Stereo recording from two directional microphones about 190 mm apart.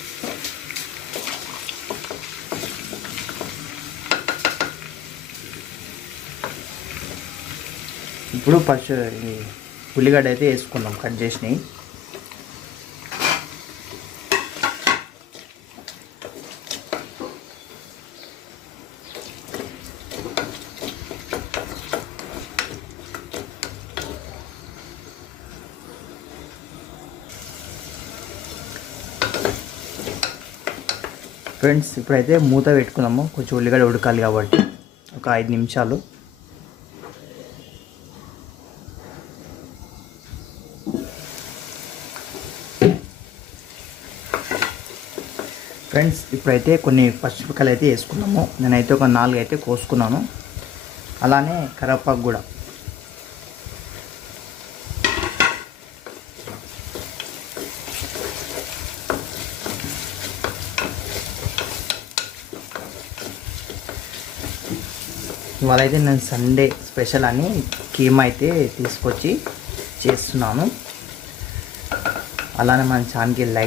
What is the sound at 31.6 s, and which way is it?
Speech, 10° right (ahead or behind).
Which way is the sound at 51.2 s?
15° right (ahead or behind).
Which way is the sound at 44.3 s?
5° left (ahead or behind).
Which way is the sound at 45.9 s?
15° right (ahead or behind).